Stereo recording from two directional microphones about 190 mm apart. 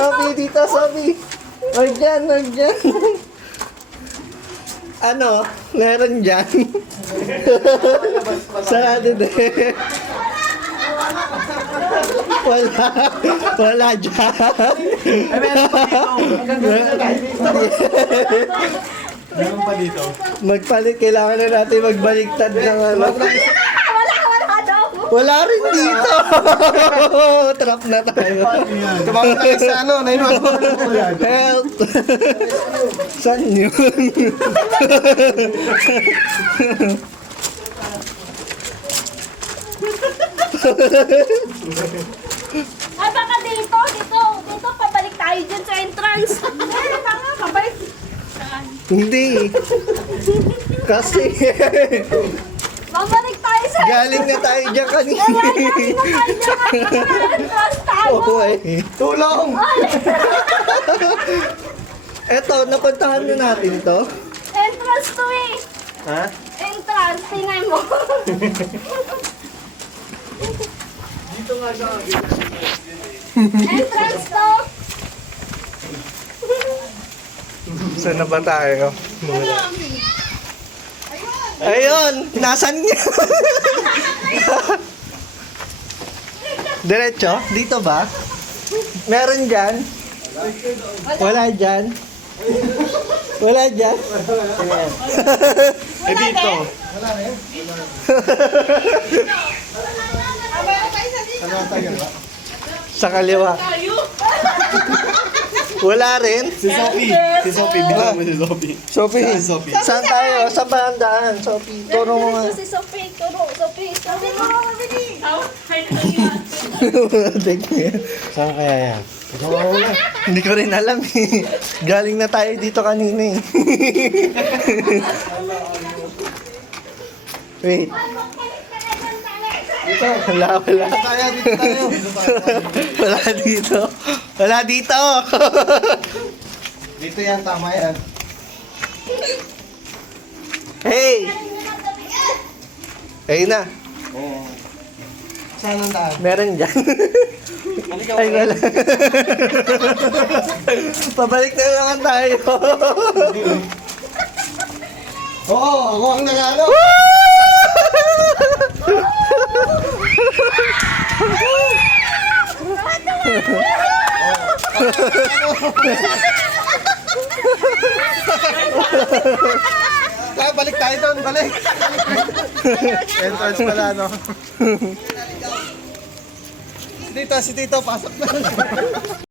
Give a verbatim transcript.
Sophie, dito, Sophie. Huwag dyan, huwag dyan. Ano? Meron dyan. Sarado din. Wala. Wala dyan. Ay, meron pa dito. Meron pa dito. Magpalit. Kailangan na natin magbaliktad ng ano. Wala rin dito! Trap na tayo. Tumawag tayo sa ano, nine one one. Help! Saan yun? Ay, baka dito, dito, dito, pabalik tayo dyan sa entrance. Eh, baka, pabalik. Saan? Hindi. Kasi... Mabalik tayo sa... Galing na tayo dyan kanina. Galing na tayo dyan kanina. Entrance tayo. Okay. Tulong! Eto, napuntahan na natin to. Entrance to eh. Ha? Entrance, tingnan mo. Dito nga siya. Entrance to. Saan na ba tayo? Ayun, nasan niya? Diretso? Dito ba? Meron dyan? Wala dyan? Wala dyan? Eh dito. Wala rin? Sa kaliwa. Wala rin? Si Sophie. Si Sophie. Bigyan mo si Sophie. Sophie. Sophie. Saan tayo? Saan ba ang daan? Sophie. Turo mo nga. Si Sophie. Turo. Sophie. Sophie. Turo mo din. Saan kaya yan? Hindi ko rin alam eh. Galing na tayo dito kanina eh. Wait. Dito. Wala, wala. Dito tayo, dito tayo. Wala dito. Wala dito. Dito yan, tama yan. Hey! Ayun na. Oh. Saan ang daan? Meron dyan. Ay, wala. Pabalik na naman tayo. Oo, ako ang nangalo. Kaya balik tayo doon, balik. Entrance pala, no? Dito, si Tito, pasok na.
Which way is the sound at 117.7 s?
15° left (ahead or behind).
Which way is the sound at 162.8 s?
10° left (ahead or behind).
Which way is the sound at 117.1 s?
50° left (ahead or behind).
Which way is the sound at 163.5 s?
5° left (ahead or behind).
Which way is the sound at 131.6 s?
20° right (ahead or behind).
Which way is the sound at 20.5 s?
45° left (ahead or behind).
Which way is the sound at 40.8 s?
45° left (ahead or behind).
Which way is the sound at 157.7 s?
10° right (ahead or behind).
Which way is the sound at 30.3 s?
35° left (ahead or behind).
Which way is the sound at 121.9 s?
5° right (ahead or behind).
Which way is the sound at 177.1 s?
50° left (ahead or behind).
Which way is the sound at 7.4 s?
25° left (ahead or behind).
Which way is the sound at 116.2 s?
25° left (ahead or behind).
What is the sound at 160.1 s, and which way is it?
Screaming, 15° right (ahead or behind).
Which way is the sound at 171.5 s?
35° left (ahead or behind).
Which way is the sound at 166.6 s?
20° left (ahead or behind).